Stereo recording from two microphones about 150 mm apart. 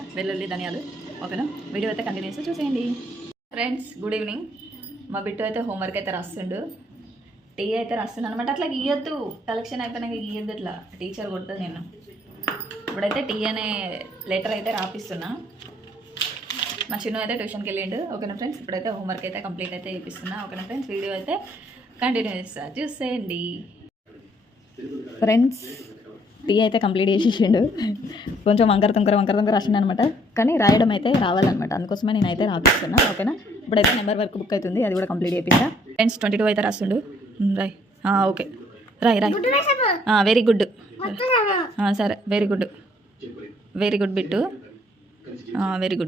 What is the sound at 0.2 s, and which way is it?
A woman's voice, 5° right (ahead or behind).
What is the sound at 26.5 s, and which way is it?
A woman's voice, 30° left (ahead or behind).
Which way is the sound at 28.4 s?
40° left (ahead or behind).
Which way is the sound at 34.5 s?
20° left (ahead or behind).